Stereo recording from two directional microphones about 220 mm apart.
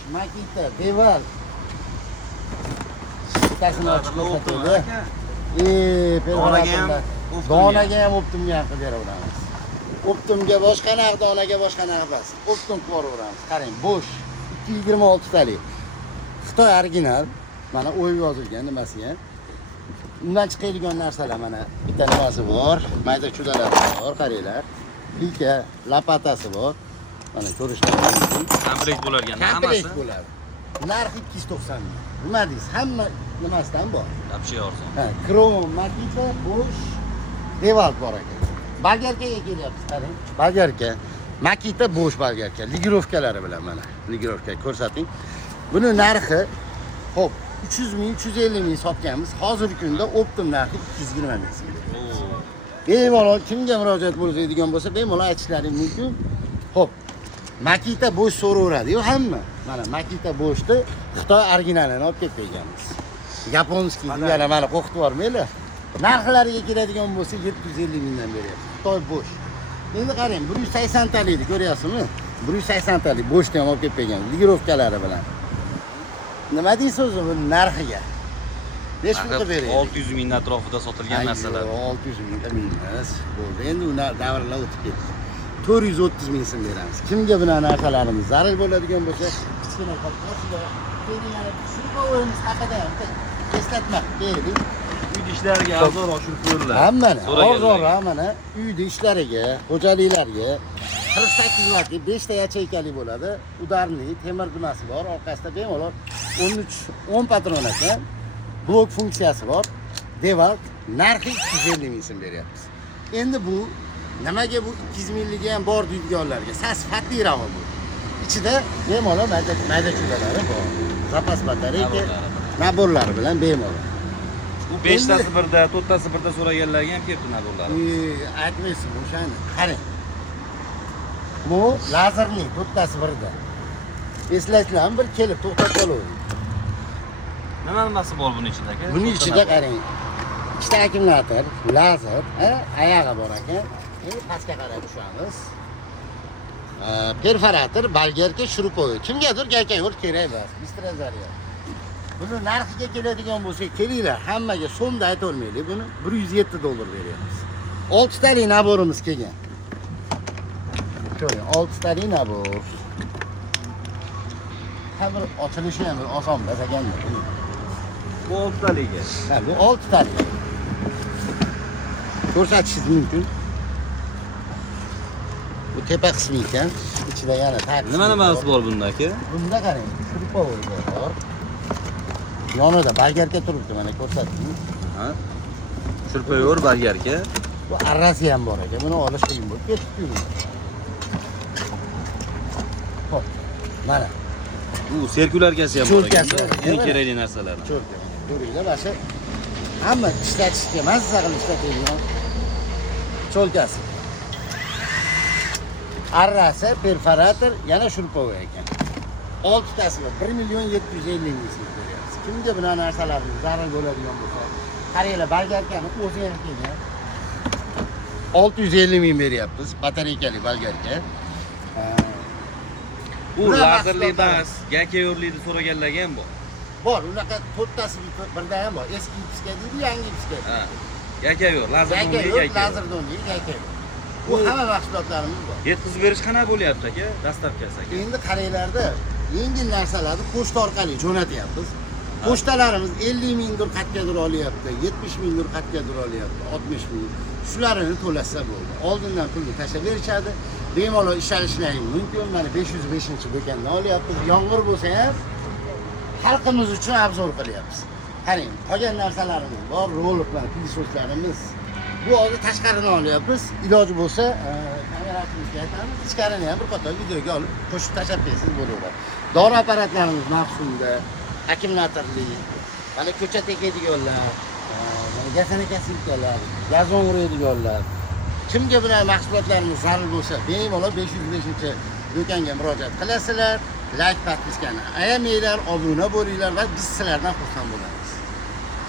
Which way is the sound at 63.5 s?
15° right (ahead or behind).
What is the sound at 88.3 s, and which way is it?
Speech, 40° left (ahead or behind).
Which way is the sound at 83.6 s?
5° right (ahead or behind).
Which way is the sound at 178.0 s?
35° right (ahead or behind).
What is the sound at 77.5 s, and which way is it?
Speech, 5° left (ahead or behind).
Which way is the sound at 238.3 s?
10° right (ahead or behind).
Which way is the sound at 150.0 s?
45° left (ahead or behind).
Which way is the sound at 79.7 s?
35° left (ahead or behind).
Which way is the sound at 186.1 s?
15° right (ahead or behind).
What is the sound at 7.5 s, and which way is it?
Speech, 20° left (ahead or behind).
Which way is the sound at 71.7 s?
35° left (ahead or behind).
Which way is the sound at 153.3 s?
10° left (ahead or behind).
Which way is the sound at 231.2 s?
45° left (ahead or behind).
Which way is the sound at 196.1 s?
45° left (ahead or behind).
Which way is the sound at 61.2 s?
35° left (ahead or behind).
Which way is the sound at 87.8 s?
10° left (ahead or behind).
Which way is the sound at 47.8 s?
10° left (ahead or behind).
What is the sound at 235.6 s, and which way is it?
Speech, 45° left (ahead or behind).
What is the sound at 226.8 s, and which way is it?
Speech, 10° right (ahead or behind).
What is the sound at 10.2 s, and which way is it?
Speech, 40° left (ahead or behind).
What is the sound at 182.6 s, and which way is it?
Speech, 35° left (ahead or behind).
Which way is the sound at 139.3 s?
40° left (ahead or behind).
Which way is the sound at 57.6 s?
5° left (ahead or behind).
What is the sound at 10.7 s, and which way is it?
Speech, 30° left (ahead or behind).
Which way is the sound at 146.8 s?
30° left (ahead or behind).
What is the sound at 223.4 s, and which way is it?
Speech, 40° left (ahead or behind).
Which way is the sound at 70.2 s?
5° right (ahead or behind).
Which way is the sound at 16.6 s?
45° left (ahead or behind).